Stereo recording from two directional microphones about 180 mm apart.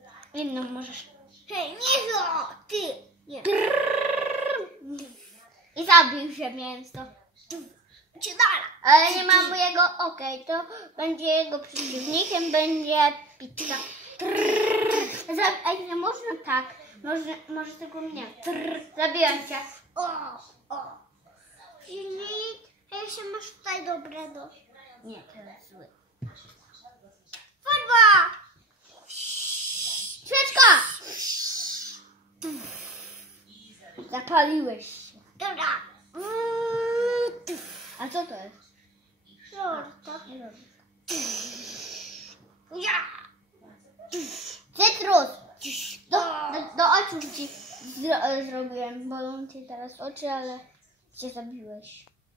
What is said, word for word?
Inną możesz. Hej, nie no, ty! Nie. I zabił się mięso. Ale nie mam jego, okej, okay, to będzie jego przeciwnikiem, będzie pizza. Ej, nie można tak, może, może tego mnie. Zabiłem cię. O, o. Filip, a jeszcze masz tutaj dobrego. Nie, teraz zły. Farba! Świeczka! Zapaliłeś się. Dobra. A co to jest? Lorta. Ja. Cytrus. Do, do, do oczu ci zro, zrobiłem, bolą ci teraz oczy, ale cię zabiłeś.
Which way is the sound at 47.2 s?
Centre (ahead or behind).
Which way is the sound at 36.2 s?
Centre (ahead or behind).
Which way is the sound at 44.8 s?
10° right (ahead or behind).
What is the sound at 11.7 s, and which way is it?
A child's voice, 40° right (ahead or behind).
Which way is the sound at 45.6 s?
Centre (ahead or behind).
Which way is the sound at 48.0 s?
10° right (ahead or behind).